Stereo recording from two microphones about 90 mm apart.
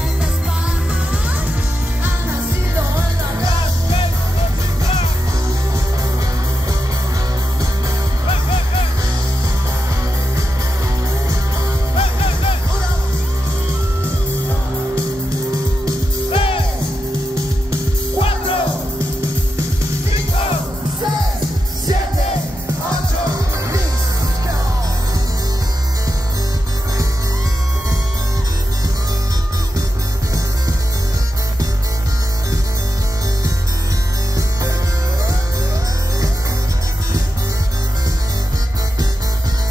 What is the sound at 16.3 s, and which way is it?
Music, 85° left.